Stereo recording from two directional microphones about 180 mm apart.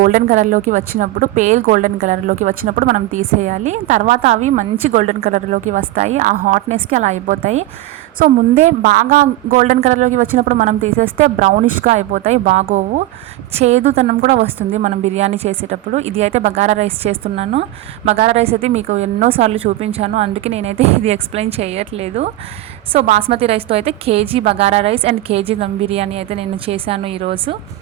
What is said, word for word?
Golden కలర్లోకి వచ్చినప్పుడు, pale golden కలర్లోకి వచ్చినప్పుడు మనం తీసేయాలి. తర్వాత అవి మంచి గోల్డెన్ కలర్లోకి వస్తాయి, ఆ హాట్నెస్కి అలా అయిపోతాయి. సో ముందే బాగా గోల్డెన్ కలర్లోకి వచ్చినప్పుడు మనం తీసేస్తే బ్రౌనిష్గా అయిపోతాయి, బాగోవు, చేదుతనం కూడా వస్తుంది మనం బిర్యానీ చేసేటప్పుడు. ఇది అయితే బగారా రైస్ చేస్తున్నాను. బగారా రైస్ అయితే మీకు ఎన్నోసార్లు చూపించాను, అందుకే నేనైతే ఇది ఎక్స్ప్లెయిన్ చేయట్లేదు. సో బాస్మతి రైస్తో అయితే KG bagara rice and KG dum biryani అయితే నేను చేశాను ఈరోజు.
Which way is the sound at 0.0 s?
45° right (ahead or behind).